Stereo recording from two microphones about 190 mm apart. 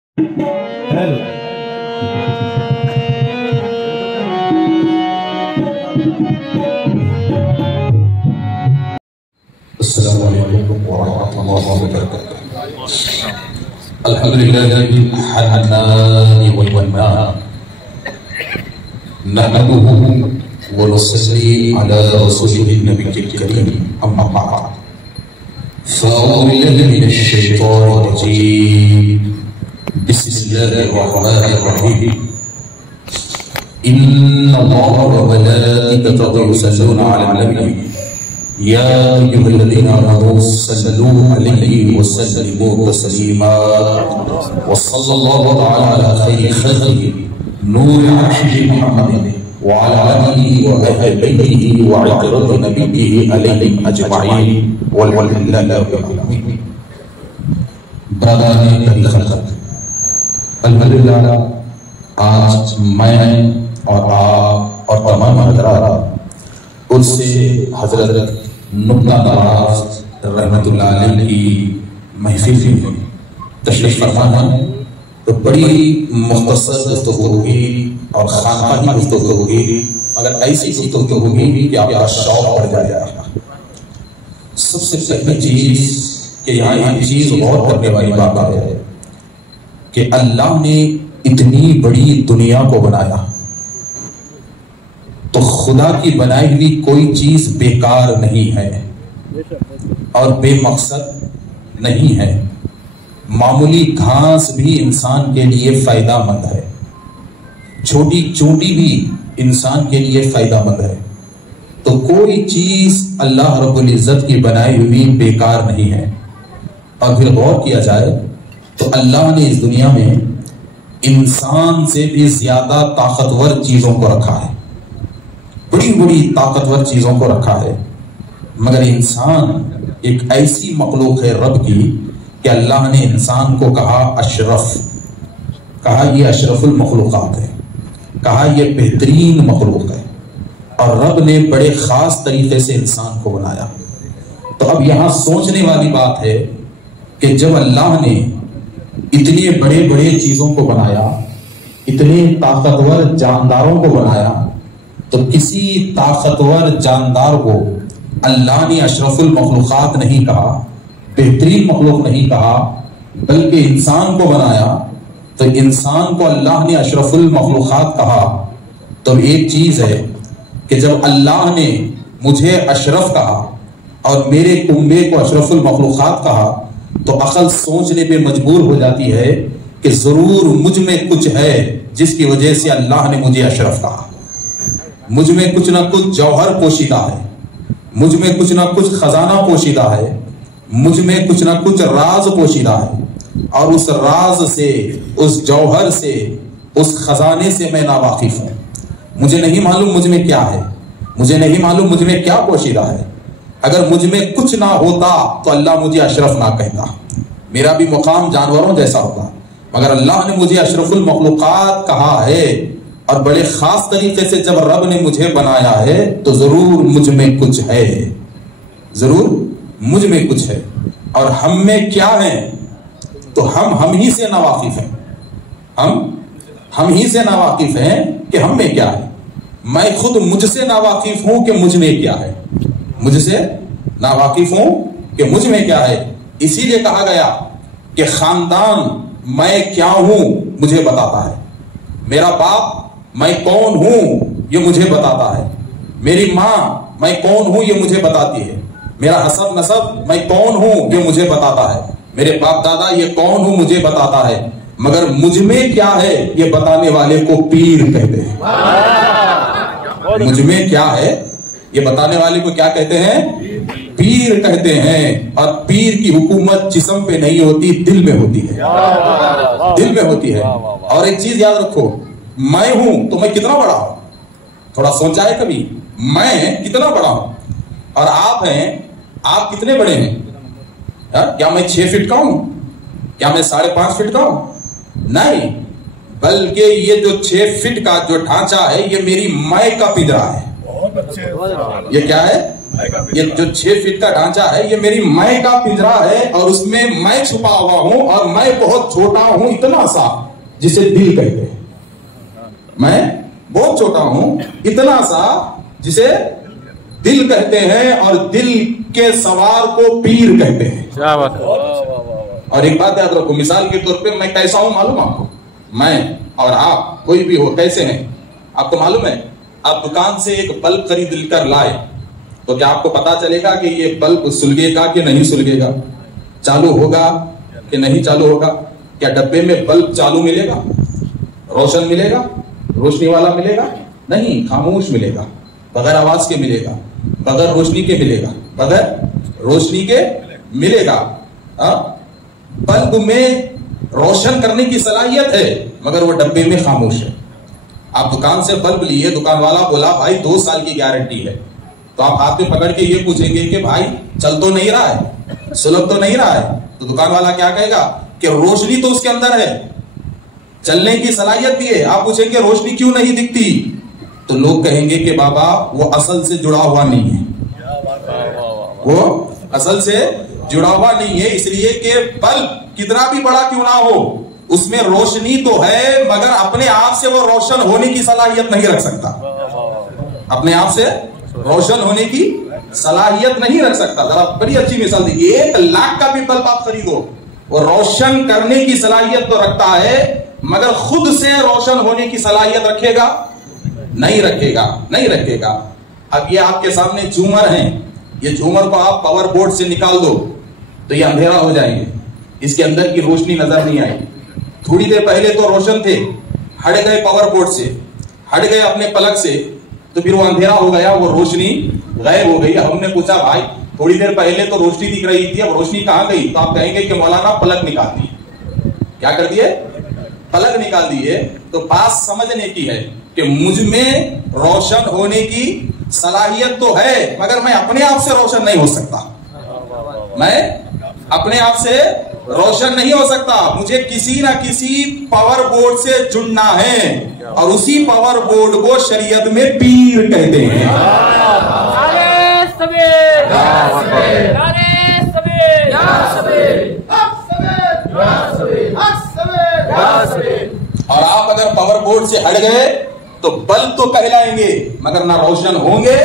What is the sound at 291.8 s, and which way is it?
A man's voice, 65° right (ahead or behind).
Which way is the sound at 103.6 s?
70° right (ahead or behind).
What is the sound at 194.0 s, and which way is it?
A man's voice, 65° right (ahead or behind).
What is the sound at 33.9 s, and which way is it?
A man's voice, 70° right (ahead or behind).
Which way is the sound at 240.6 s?
65° right (ahead or behind).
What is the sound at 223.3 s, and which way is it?
A man's voice, 65° right (ahead or behind).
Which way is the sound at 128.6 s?
65° right (ahead or behind).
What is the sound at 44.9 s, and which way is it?
A man's voice, 70° right (ahead or behind).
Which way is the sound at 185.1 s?
70° right (ahead or behind).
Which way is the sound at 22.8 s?
65° right (ahead or behind).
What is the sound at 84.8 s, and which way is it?
A man's voice, 70° right (ahead or behind).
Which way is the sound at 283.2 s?
70° right (ahead or behind).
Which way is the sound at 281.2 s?
70° right (ahead or behind).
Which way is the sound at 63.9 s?
50° left (ahead or behind).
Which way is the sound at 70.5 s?
70° right (ahead or behind).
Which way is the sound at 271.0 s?
70° right (ahead or behind).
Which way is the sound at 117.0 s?
70° right (ahead or behind).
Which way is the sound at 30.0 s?
75° right (ahead or behind).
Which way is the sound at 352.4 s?
70° right (ahead or behind).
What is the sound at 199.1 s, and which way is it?
A man's voice, 70° right (ahead or behind).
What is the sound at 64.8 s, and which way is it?
Music, 30° left (ahead or behind).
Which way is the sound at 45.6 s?
75° right (ahead or behind).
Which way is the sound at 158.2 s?
70° right (ahead or behind).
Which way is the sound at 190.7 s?
70° right (ahead or behind).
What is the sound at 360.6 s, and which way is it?
A man's voice, 75° right (ahead or behind).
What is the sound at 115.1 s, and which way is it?
Mantra, 65° right (ahead or behind).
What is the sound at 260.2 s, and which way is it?
A man's voice, 70° right (ahead or behind).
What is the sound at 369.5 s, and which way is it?
A man's voice, 75° right (ahead or behind).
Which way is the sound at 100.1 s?
65° right (ahead or behind).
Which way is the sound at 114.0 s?
65° right (ahead or behind).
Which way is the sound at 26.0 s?
65° right (ahead or behind).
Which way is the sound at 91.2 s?
65° right (ahead or behind).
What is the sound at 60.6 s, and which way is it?
Music, 60° left (ahead or behind).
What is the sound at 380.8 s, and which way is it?
A man's voice, 75° right (ahead or behind).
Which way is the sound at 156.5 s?
35° right (ahead or behind).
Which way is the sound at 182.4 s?
70° right (ahead or behind).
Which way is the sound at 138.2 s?
70° right (ahead or behind).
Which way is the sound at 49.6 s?
70° right (ahead or behind).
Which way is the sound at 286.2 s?
70° right (ahead or behind).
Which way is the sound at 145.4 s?
70° right (ahead or behind).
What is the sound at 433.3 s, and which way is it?
A man's voice, 70° right (ahead or behind).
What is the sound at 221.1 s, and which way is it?
A man's voice, 65° right (ahead or behind).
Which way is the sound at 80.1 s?
70° right (ahead or behind).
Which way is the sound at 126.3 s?
70° right (ahead or behind).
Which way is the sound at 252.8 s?
65° right (ahead or behind).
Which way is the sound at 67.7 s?
20° right (ahead or behind).